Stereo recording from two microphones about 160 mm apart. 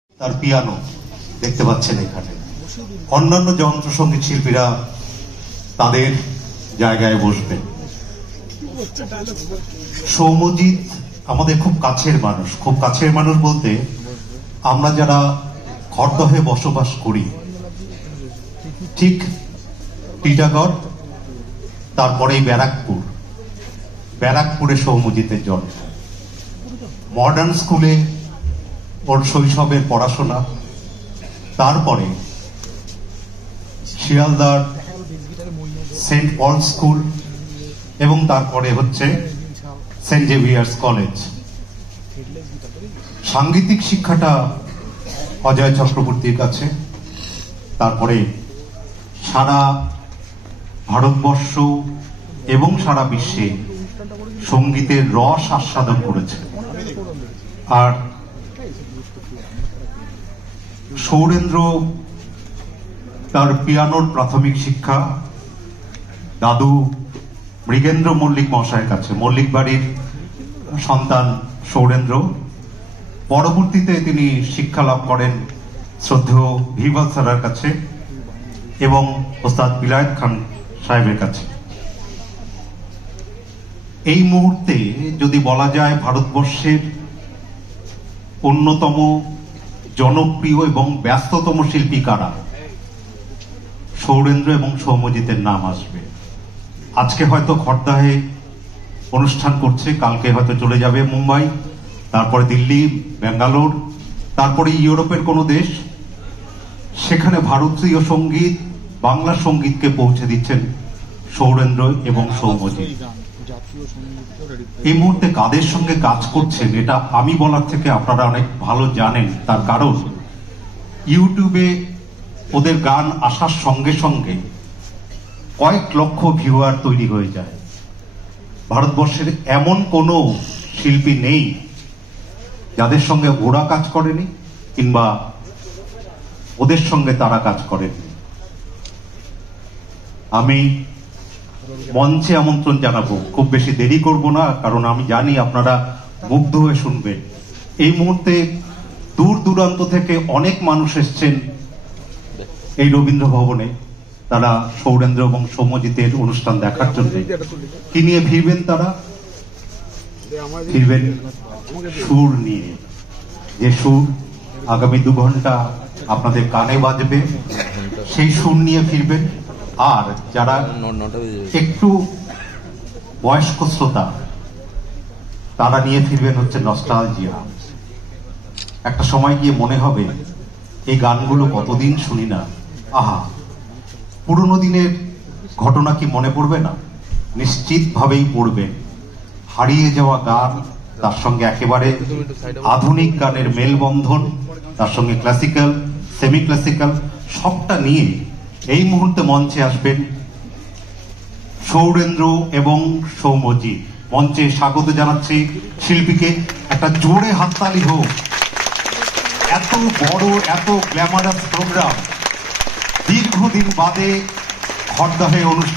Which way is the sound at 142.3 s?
10° right (ahead or behind).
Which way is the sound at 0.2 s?
5° right (ahead or behind).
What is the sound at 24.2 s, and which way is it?
A man's voice, 5° right (ahead or behind).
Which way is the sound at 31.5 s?
10° right (ahead or behind).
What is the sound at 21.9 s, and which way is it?
A man's voice, 5° right (ahead or behind).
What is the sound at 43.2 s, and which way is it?
A man's voice, 5° right (ahead or behind).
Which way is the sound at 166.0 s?
15° right (ahead or behind).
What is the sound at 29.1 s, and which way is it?
A man's voice, 10° right (ahead or behind).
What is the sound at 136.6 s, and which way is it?
A man's voice, 15° right (ahead or behind).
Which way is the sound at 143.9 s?
15° right (ahead or behind).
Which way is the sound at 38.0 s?
5° right (ahead or behind).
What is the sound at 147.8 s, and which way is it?
A man's voice, 15° right (ahead or behind).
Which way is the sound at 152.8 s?
10° right (ahead or behind).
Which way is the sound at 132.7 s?
15° right (ahead or behind).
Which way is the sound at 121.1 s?
10° right (ahead or behind).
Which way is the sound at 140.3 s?
15° right (ahead or behind).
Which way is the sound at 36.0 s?
10° right (ahead or behind).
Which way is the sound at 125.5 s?
10° right (ahead or behind).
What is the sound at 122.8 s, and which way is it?
A man's voice, 10° right (ahead or behind).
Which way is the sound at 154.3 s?
15° right (ahead or behind).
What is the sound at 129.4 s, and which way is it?
A man's voice, 15° right (ahead or behind).